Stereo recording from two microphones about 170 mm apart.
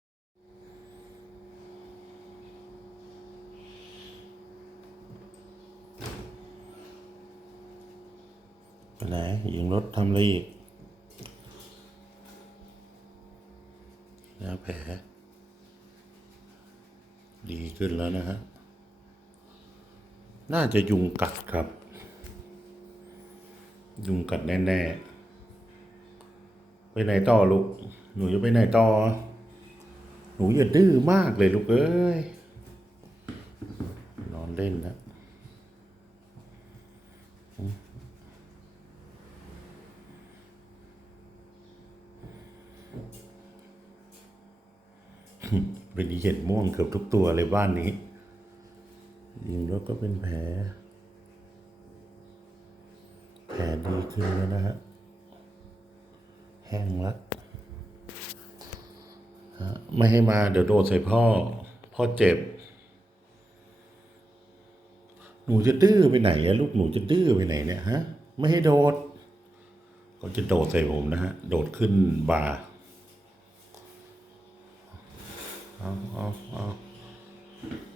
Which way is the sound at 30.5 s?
20° right (ahead or behind).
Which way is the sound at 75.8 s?
5° right (ahead or behind).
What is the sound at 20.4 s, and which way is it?
Speech, 10° right (ahead or behind).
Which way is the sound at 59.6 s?
30° right (ahead or behind).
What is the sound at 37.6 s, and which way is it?
Speech, 15° right (ahead or behind).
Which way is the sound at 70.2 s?
10° right (ahead or behind).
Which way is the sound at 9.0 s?
30° right (ahead or behind).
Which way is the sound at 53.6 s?
20° right (ahead or behind).